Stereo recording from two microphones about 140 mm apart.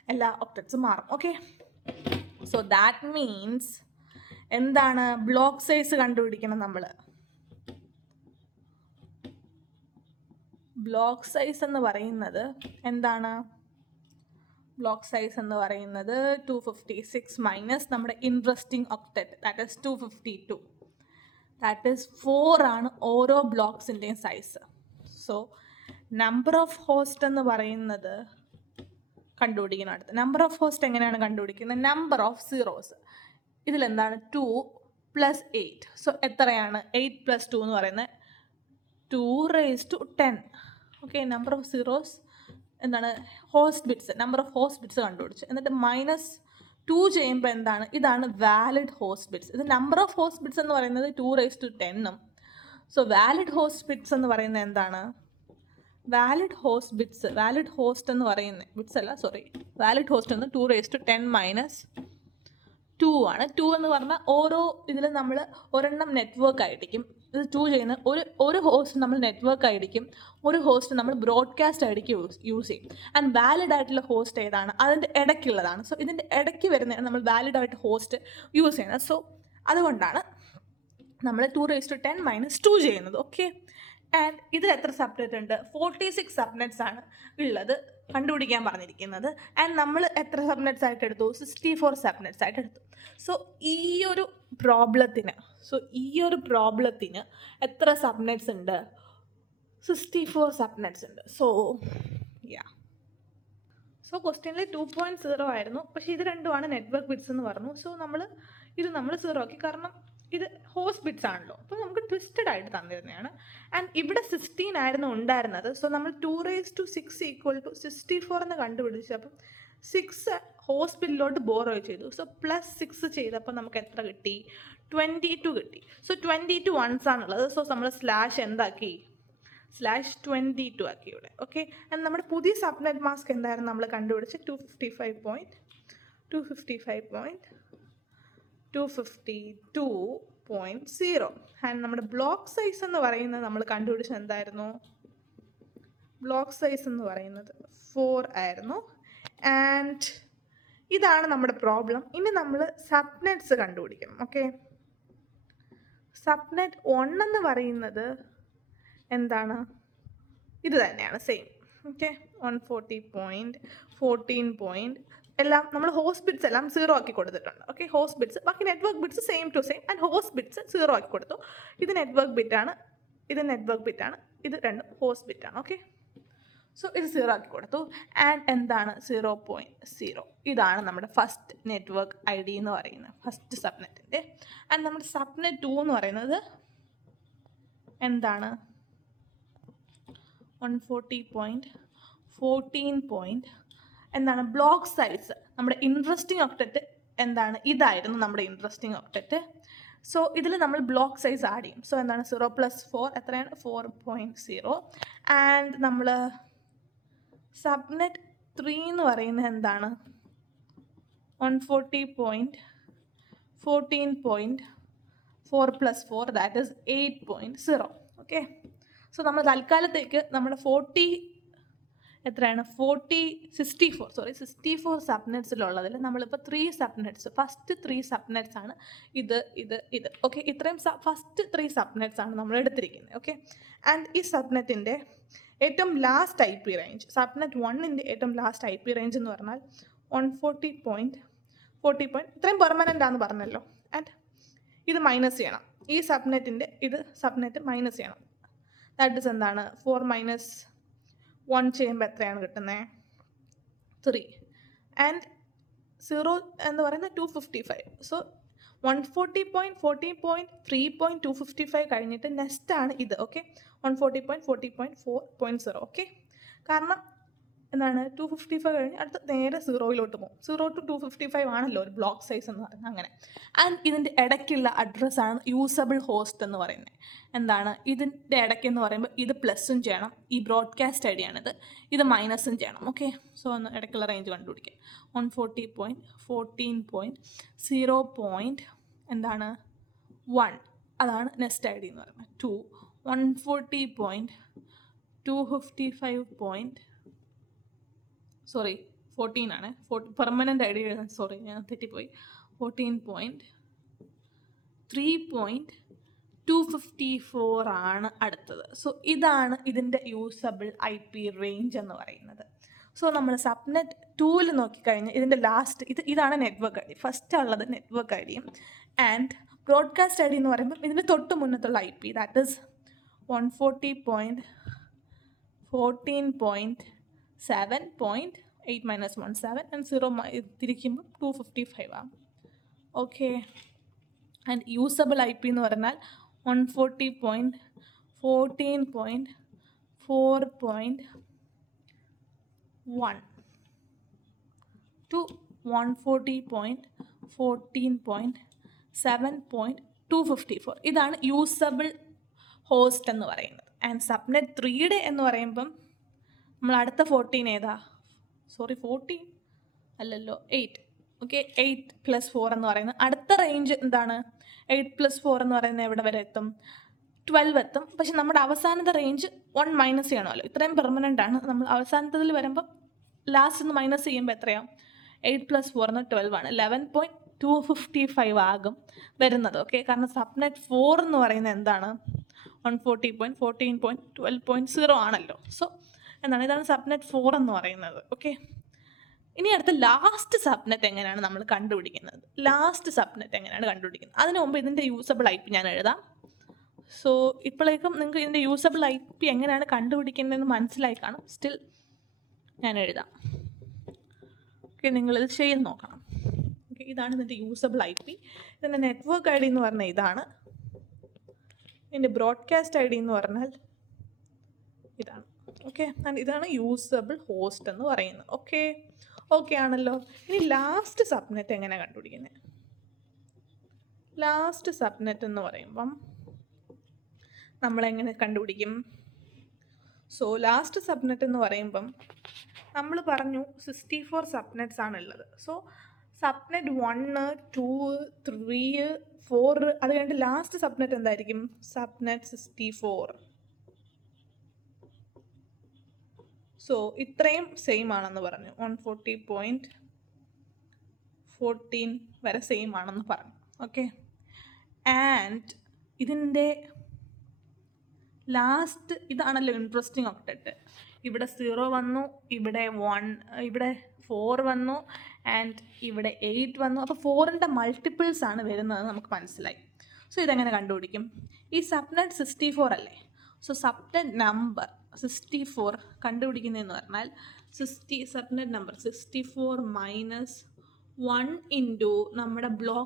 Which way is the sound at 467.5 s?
35° right (ahead or behind).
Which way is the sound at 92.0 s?
20° right (ahead or behind).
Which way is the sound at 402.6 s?
45° right (ahead or behind).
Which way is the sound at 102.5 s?
40° right (ahead or behind).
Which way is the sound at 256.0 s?
25° right (ahead or behind).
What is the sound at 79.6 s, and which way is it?
A woman's voice, 35° right (ahead or behind).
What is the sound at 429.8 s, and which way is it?
A woman's voice, 40° right (ahead or behind).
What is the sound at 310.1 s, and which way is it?
A woman's voice, 10° right (ahead or behind).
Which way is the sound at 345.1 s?
25° right (ahead or behind).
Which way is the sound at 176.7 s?
30° right (ahead or behind).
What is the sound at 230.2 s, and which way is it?
A woman's voice, 30° right (ahead or behind).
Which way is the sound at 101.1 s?
55° right (ahead or behind).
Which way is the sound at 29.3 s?
40° right (ahead or behind).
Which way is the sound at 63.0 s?
50° right (ahead or behind).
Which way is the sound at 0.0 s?
55° right (ahead or behind).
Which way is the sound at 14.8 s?
35° right (ahead or behind).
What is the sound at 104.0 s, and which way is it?
A woman's voice, 15° right (ahead or behind).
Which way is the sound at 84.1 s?
35° right (ahead or behind).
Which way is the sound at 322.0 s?
35° right (ahead or behind).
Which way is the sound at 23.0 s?
40° right (ahead or behind).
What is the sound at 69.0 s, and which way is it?
A woman's voice, 40° right (ahead or behind).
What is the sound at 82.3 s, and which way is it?
A woman's voice, 55° right (ahead or behind).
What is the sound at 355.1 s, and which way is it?
A woman's voice, 40° right (ahead or behind).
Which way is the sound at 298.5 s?
25° right (ahead or behind).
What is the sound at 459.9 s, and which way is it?
A woman's voice, 30° right (ahead or behind).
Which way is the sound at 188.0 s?
30° right (ahead or behind).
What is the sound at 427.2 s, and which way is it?
A woman's voice, 45° right (ahead or behind).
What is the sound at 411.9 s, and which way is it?
A woman's voice, 50° right (ahead or behind).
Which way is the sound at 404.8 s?
50° right (ahead or behind).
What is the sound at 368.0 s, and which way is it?
A woman's voice, 30° right (ahead or behind).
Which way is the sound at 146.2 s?
20° right (ahead or behind).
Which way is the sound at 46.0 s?
40° right (ahead or behind).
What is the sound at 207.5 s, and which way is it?
A woman's voice, 35° right (ahead or behind).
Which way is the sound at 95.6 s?
35° right (ahead or behind).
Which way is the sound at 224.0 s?
20° right (ahead or behind).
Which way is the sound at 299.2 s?
30° right (ahead or behind).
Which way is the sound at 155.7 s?
25° right (ahead or behind).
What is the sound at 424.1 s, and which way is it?
A woman's voice, 45° right (ahead or behind).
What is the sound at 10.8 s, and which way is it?
A woman's voice, 40° right (ahead or behind).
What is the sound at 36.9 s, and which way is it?
A woman's voice, 50° right (ahead or behind).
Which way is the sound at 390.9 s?
40° right (ahead or behind).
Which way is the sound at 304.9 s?
35° right (ahead or behind).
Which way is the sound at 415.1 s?
45° right (ahead or behind).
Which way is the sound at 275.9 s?
30° right (ahead or behind).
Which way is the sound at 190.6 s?
30° right (ahead or behind).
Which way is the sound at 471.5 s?
40° right (ahead or behind).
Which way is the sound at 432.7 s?
15° right (ahead or behind).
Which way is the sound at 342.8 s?
20° right (ahead or behind).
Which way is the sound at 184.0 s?
25° right (ahead or behind).